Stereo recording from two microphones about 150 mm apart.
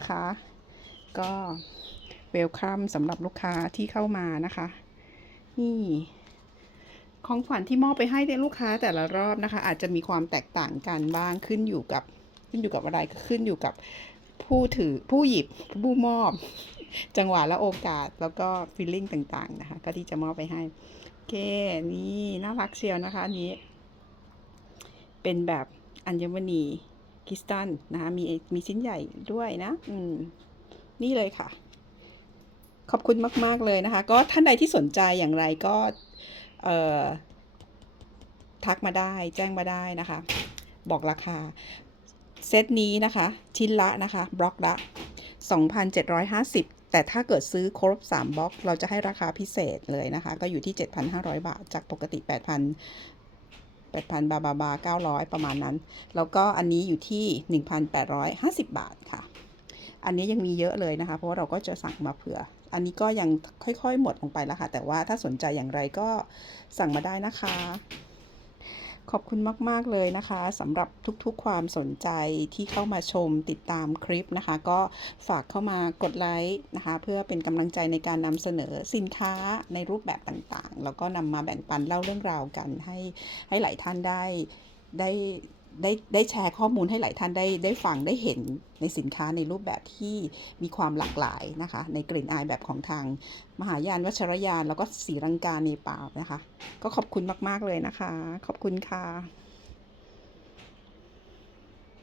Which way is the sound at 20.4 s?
40° left (ahead or behind).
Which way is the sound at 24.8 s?
45° left (ahead or behind).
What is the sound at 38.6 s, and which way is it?
Speech, 40° left (ahead or behind).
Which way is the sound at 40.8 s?
40° left (ahead or behind).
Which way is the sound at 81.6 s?
40° left (ahead or behind).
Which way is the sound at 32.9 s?
35° left (ahead or behind).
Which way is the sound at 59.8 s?
25° left (ahead or behind).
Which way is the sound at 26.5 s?
45° left (ahead or behind).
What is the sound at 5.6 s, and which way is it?
A woman's voice, 40° left (ahead or behind).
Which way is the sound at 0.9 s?
25° left (ahead or behind).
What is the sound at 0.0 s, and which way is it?
Speech, 25° left (ahead or behind).